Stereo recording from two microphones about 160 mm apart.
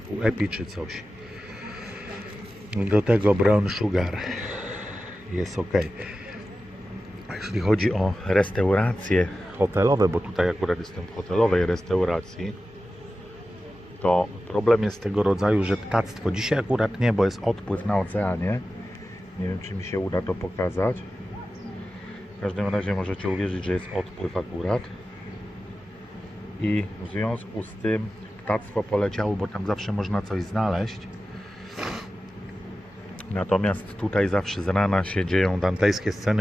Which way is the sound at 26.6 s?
10° left (ahead or behind).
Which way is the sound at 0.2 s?
5° right (ahead or behind).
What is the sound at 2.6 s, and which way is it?
Speech, 5° right (ahead or behind).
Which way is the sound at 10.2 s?
5° right (ahead or behind).